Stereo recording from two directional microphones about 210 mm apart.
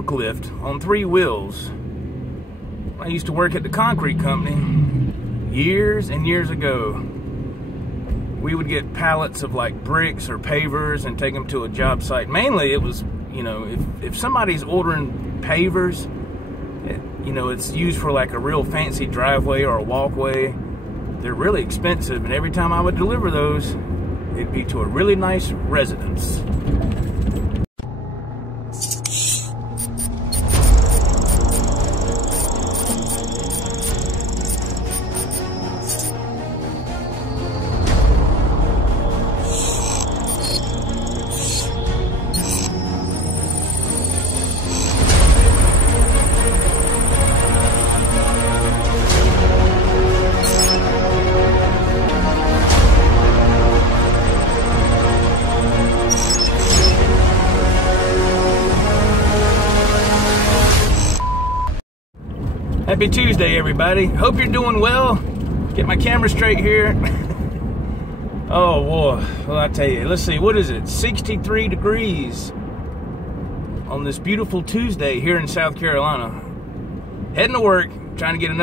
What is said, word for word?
Lift on three wheels. I used to work at the concrete company years and years ago. We would get pallets of like bricks or pavers and take them to a job site. Mainly it was, you know, if, if somebody's ordering pavers, it, you know, it's used for like a real fancy driveway or a walkway. They're really expensive, and every time I would deliver those, it'd be to a really nice residence. Happy Tuesday, everybody. Hope you're doing well. Get my camera straight here. Oh, boy. Well, I tell you, let's see, what is it? sixty-three degrees on this beautiful Tuesday here in South Carolina. Heading to work, trying to get another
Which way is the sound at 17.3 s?
15° left (ahead or behind).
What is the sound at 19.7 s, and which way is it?
Speech, 15° left (ahead or behind).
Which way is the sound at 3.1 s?
15° left (ahead or behind).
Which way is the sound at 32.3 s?
Centre (ahead or behind).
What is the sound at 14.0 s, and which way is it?
Speech, 15° left (ahead or behind).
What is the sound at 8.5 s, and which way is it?
Speech, 15° left (ahead or behind).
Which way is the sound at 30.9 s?
Centre (ahead or behind).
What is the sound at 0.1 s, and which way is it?
Speech, 15° left (ahead or behind).